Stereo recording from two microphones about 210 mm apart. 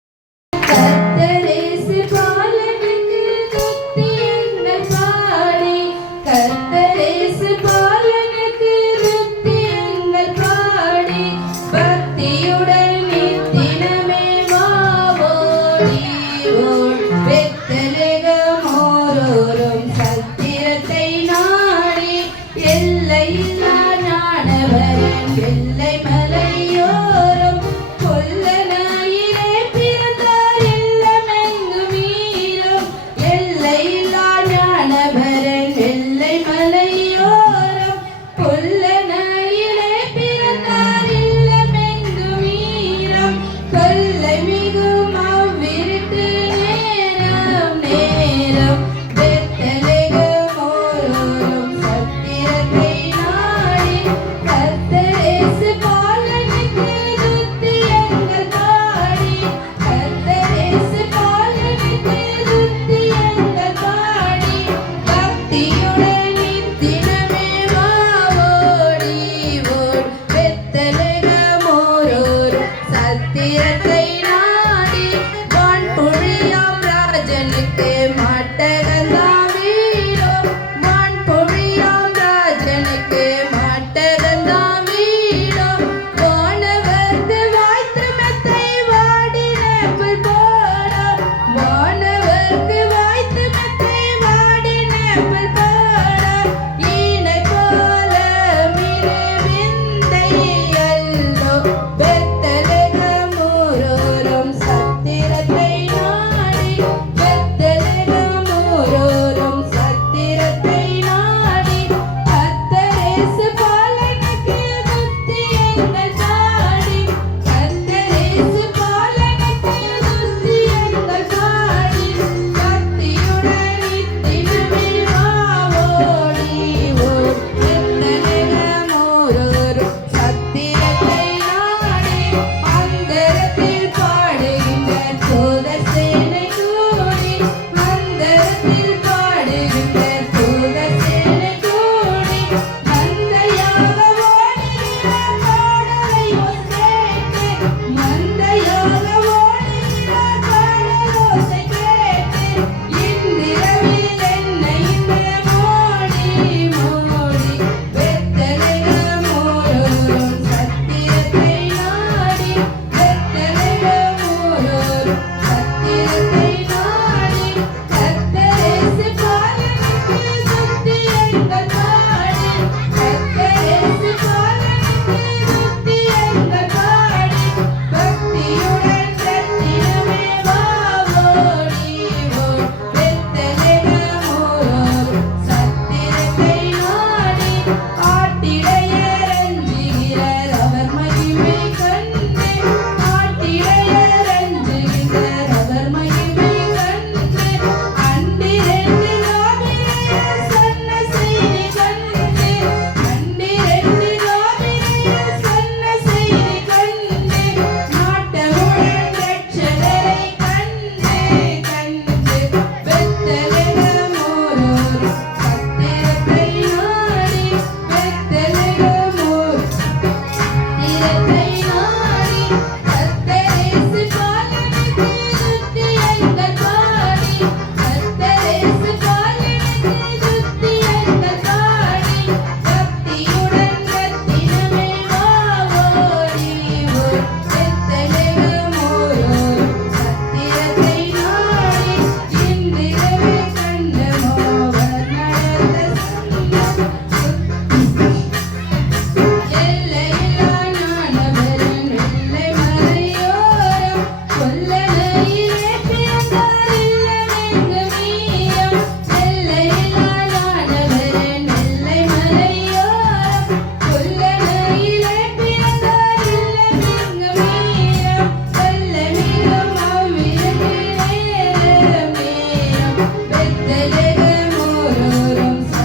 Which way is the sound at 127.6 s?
35° left (ahead or behind).